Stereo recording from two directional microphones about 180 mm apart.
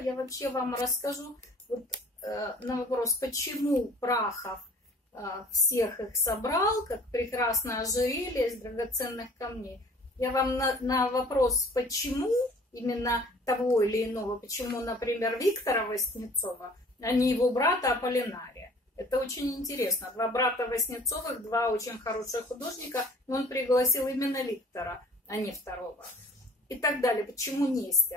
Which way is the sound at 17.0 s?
15° left (ahead or behind).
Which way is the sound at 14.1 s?
15° left (ahead or behind).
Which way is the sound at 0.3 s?
15° left (ahead or behind).